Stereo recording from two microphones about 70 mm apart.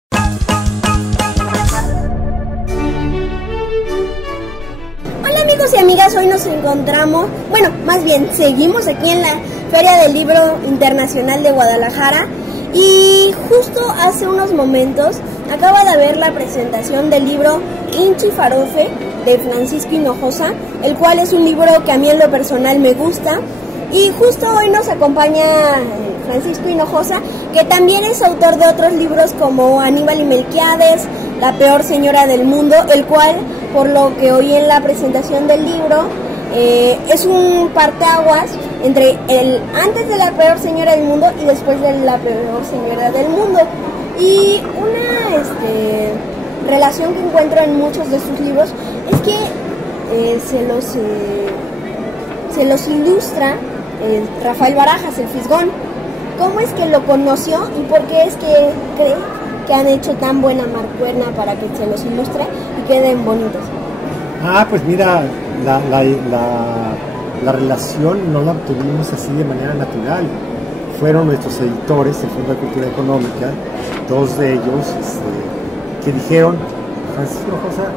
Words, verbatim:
Hola amigos y amigas, hoy nos encontramos, bueno, más bien seguimos aquí en la Feria del Libro Internacional de Guadalajara y justo hace unos momentos acaba de haber la presentación del libro Inchi Farofe de Francisco Hinojosa, el cual es un libro que a mí en lo personal me gusta, y justo hoy nos acompaña Francisco Hinojosa, que también es autor de otros libros como Aníbal y Melquiades, La peor señora del mundo, el cual, por lo que oí en la presentación del libro, eh, es un parteaguas entre el antes de La peor señora del mundo y después de La peor señora del mundo. Y una este, relación que encuentro en muchos de sus libros es que eh, se los eh, se los ilustra eh, Rafael Barajas, el Fisgón. ¿Cómo es que lo conoció y por qué es que cree que han hecho tan buena mancuerna para que se los ilustre y queden bonitos? Ah, pues mira, la, la, la, la relación no la obtuvimos así de manera natural. Fueron nuestros editores del Fondo de Cultura Económica, dos de ellos, este, que dijeron: Francisco Hinojosa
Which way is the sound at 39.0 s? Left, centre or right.
Right.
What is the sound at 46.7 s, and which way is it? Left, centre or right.
Speech, right.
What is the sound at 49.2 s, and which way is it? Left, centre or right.
Speech, right.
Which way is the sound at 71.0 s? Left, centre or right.
Right.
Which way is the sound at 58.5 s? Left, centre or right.
Right.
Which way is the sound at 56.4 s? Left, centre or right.
Right.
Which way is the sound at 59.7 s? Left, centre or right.
Right.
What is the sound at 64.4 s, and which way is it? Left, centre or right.
A woman's voice, right.